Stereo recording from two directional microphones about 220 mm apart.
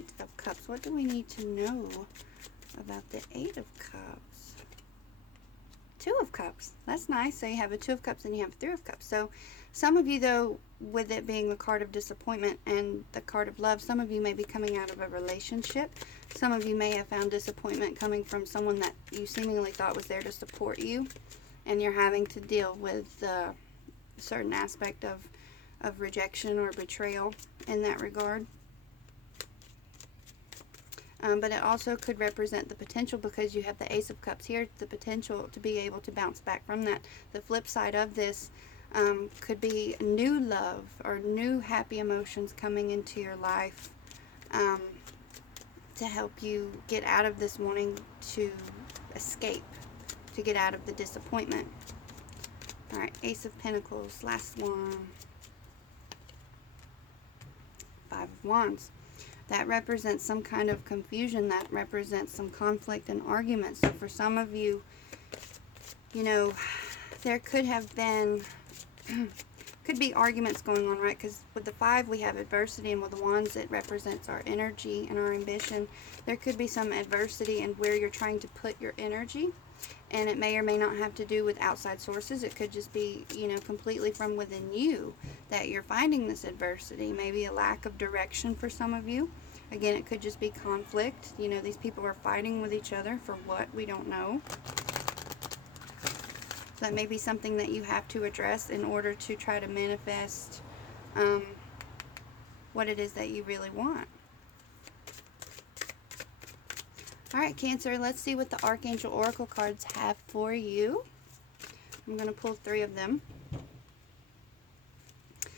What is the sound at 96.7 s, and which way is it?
A woman's voice, 45° left (ahead or behind).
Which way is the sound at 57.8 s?
45° left (ahead or behind).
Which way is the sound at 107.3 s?
45° left (ahead or behind).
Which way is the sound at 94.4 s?
15° left (ahead or behind).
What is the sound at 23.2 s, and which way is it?
Speech, 45° left (ahead or behind).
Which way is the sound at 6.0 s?
45° left (ahead or behind).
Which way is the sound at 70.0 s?
45° left (ahead or behind).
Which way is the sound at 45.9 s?
45° left (ahead or behind).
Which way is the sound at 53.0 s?
45° left (ahead or behind).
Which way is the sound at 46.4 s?
45° left (ahead or behind).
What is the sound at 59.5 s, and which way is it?
Speech, 45° left (ahead or behind).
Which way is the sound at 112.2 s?
50° left (ahead or behind).